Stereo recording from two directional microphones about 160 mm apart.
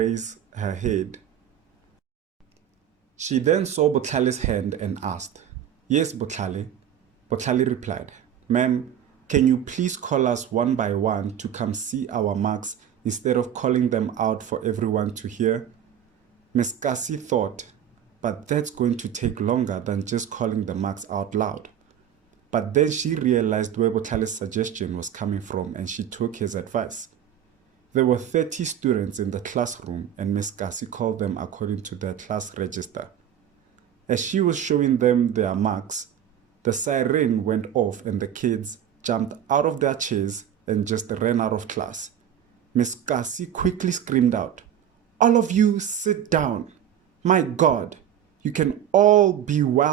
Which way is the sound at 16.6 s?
50° right (ahead or behind).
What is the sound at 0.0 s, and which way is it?
Speech, 50° right (ahead or behind).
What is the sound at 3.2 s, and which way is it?
Speech, 45° right (ahead or behind).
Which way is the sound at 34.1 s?
50° right (ahead or behind).